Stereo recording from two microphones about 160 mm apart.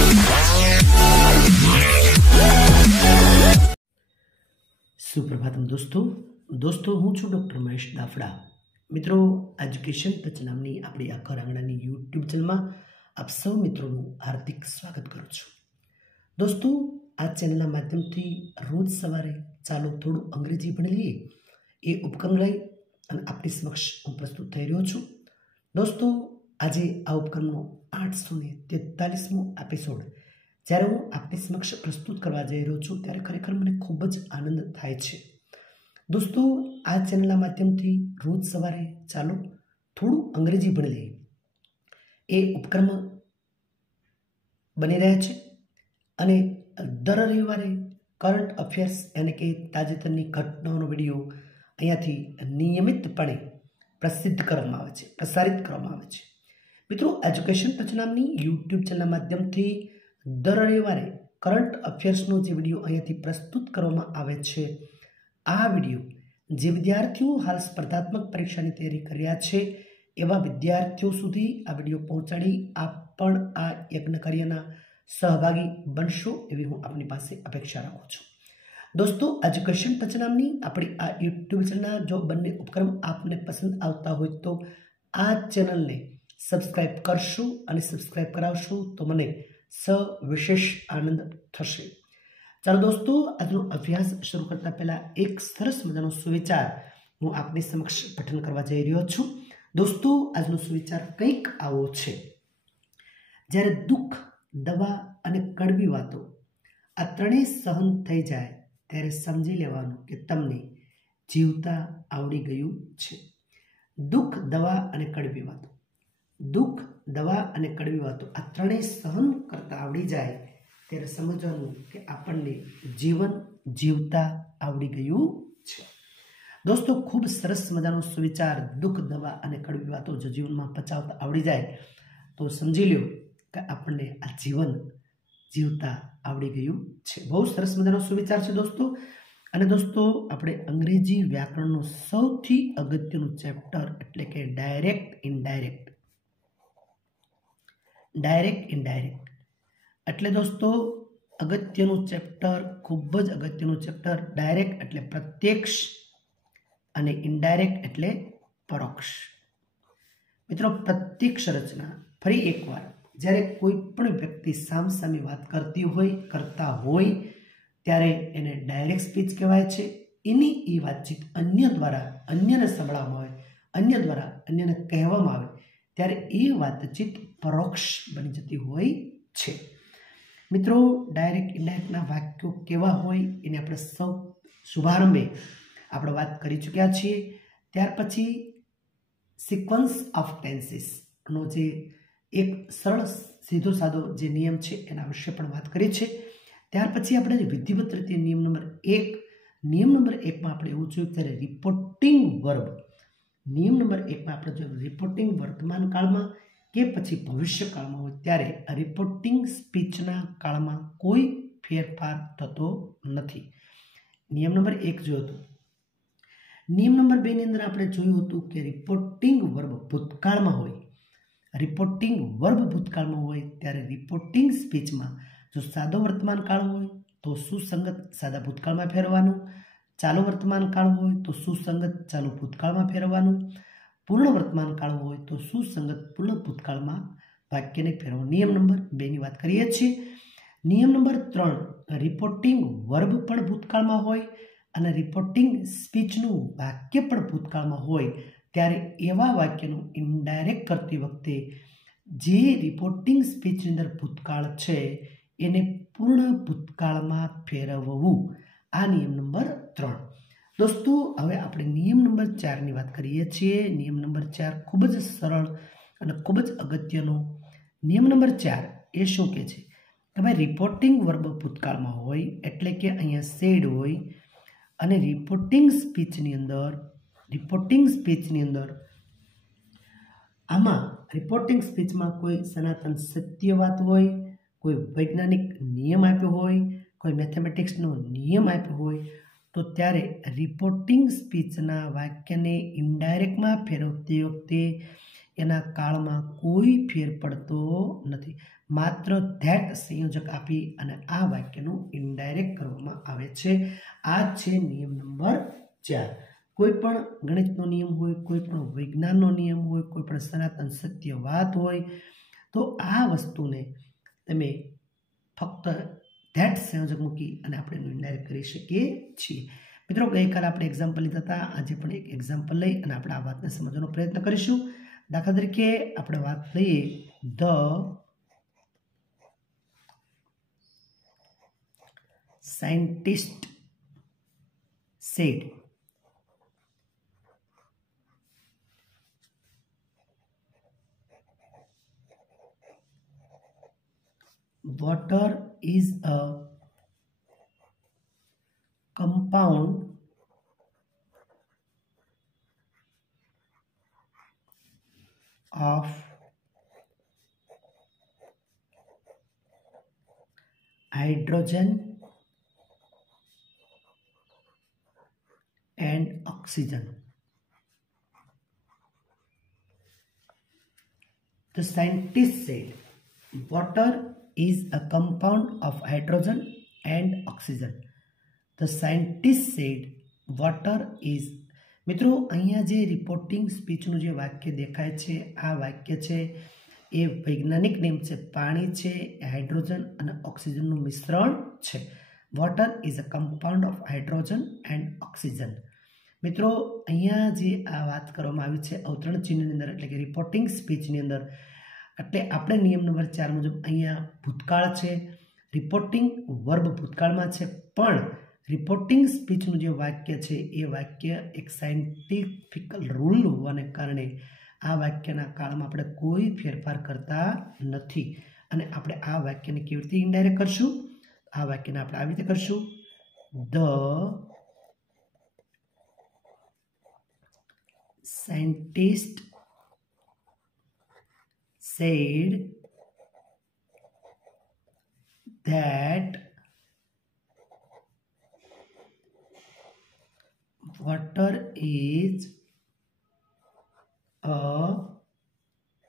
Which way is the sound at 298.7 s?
55° left (ahead or behind).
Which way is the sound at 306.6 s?
55° left (ahead or behind).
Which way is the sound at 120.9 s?
70° left (ahead or behind).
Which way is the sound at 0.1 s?
Centre (ahead or behind).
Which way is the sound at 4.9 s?
50° left (ahead or behind).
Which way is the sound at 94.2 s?
50° left (ahead or behind).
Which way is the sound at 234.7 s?
50° left (ahead or behind).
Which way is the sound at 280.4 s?
55° left (ahead or behind).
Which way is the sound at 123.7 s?
50° left (ahead or behind).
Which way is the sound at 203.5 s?
45° left (ahead or behind).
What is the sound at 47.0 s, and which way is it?
A man's voice, 50° left (ahead or behind).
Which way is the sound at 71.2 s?
50° left (ahead or behind).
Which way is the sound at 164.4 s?
55° left (ahead or behind).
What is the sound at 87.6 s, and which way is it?
Speech, 50° left (ahead or behind).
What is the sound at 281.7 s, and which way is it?
Speech, 50° left (ahead or behind).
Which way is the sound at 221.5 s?
50° left (ahead or behind).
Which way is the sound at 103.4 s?
50° left (ahead or behind).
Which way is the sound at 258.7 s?
50° left (ahead or behind).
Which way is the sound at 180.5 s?
60° left (ahead or behind).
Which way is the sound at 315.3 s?
55° left (ahead or behind).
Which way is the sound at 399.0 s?
50° left (ahead or behind).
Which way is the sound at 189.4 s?
50° left (ahead or behind).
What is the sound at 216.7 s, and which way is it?
Speech, 55° left (ahead or behind).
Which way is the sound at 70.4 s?
50° left (ahead or behind).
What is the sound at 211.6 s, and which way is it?
Speech, 50° left (ahead or behind).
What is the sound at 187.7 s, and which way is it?
Speech, 50° left (ahead or behind).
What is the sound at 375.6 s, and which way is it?
Speech, 55° left (ahead or behind).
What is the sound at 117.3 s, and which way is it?
Speech, 55° left (ahead or behind).